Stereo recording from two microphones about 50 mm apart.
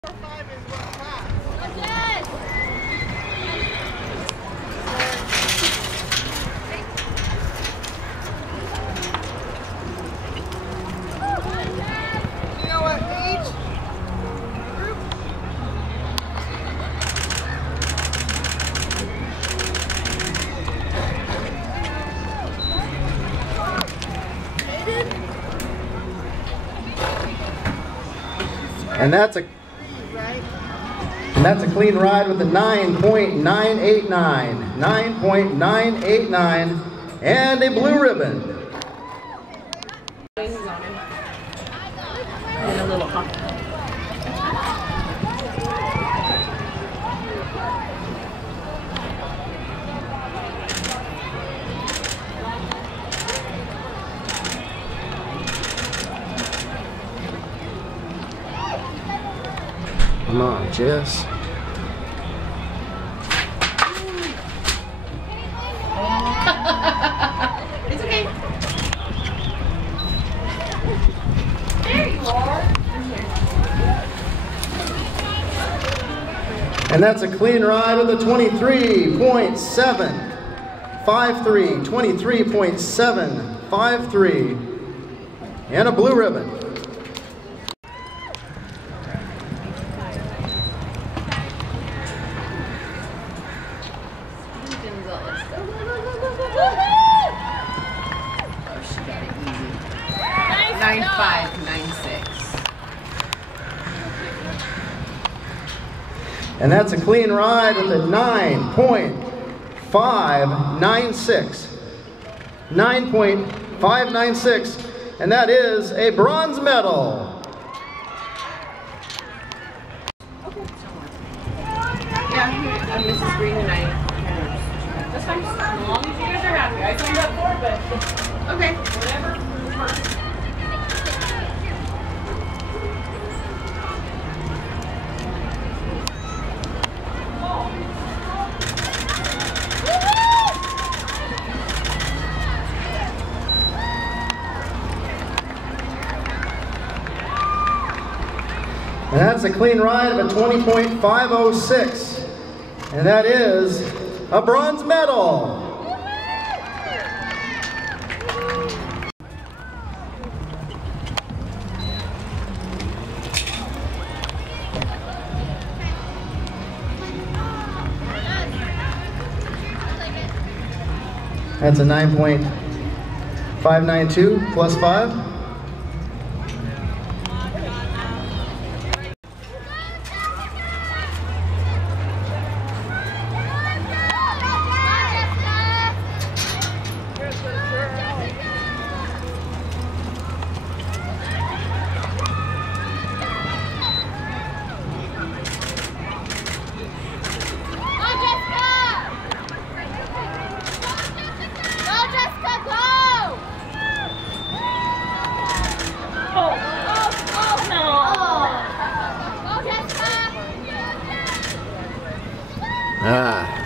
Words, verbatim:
And that's a and that's a clean ride with a nine point nine eight nine. nine point nine eight nine and a blue ribbon. And a little hot. Come on, Jess. It's okay. There you are. And that's a clean ride with a twenty-three point seven five three. twenty-three point seven five three. And a blue ribbon. nine five nine six. And that's a clean ride with a nine point five nine six. nine point five nine six, and that is a bronze medal. Okay. Yeah, I'm Missus Green and I. That's fine. As long as you guys are happy. I signed up for it, but okay, whatever. And that's a clean ride of a twenty point five oh six. And that is a bronze medal. That's a nine point five nine two plus five. Ah.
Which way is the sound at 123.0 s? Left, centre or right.
Right.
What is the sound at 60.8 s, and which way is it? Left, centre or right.
Speech, right.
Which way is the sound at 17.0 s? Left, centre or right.
Right.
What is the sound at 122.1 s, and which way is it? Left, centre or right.
Run, right.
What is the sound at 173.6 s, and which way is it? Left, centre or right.
Speech, right.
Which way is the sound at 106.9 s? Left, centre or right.
Right.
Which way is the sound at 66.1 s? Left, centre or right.
Right.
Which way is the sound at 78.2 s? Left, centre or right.
Right.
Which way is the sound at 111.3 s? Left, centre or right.
Centre.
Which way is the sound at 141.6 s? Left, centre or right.
Right.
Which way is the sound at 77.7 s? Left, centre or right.
Right.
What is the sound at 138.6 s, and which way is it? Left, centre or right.
Vehicle, right.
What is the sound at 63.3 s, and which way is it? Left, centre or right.
Bird, right.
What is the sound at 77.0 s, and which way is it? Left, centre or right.
Speech, right.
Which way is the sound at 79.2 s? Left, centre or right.
Right.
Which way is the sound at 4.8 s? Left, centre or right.
Centre.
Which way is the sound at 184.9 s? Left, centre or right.
Left.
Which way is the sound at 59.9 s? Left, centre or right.
Right.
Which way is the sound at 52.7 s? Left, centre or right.
Right.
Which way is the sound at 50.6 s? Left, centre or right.
Right.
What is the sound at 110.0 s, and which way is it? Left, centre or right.
A man's voice, right.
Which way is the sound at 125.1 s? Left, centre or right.
Right.